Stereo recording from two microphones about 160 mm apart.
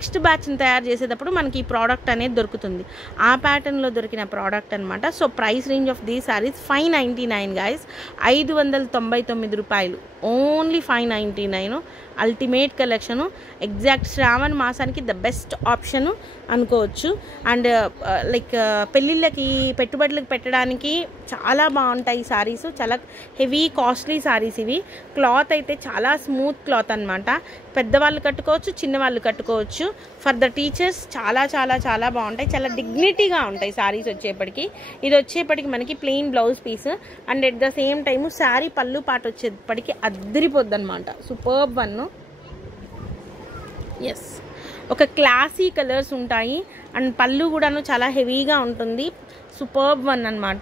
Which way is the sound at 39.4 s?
10° right (ahead or behind).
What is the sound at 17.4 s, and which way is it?
Speech, 5° left (ahead or behind).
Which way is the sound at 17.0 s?
30° left (ahead or behind).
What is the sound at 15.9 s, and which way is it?
A woman's voice, 30° left (ahead or behind).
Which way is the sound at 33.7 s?
5° left (ahead or behind).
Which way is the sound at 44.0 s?
5° right (ahead or behind).